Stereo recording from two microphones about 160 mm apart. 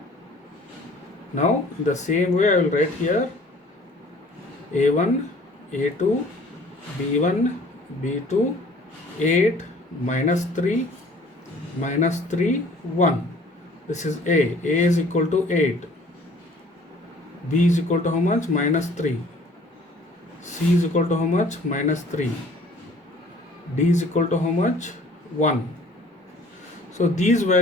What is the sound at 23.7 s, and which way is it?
Speech, 50° left (ahead or behind).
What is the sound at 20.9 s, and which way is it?
Speech, 45° left (ahead or behind).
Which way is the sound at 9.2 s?
50° left (ahead or behind).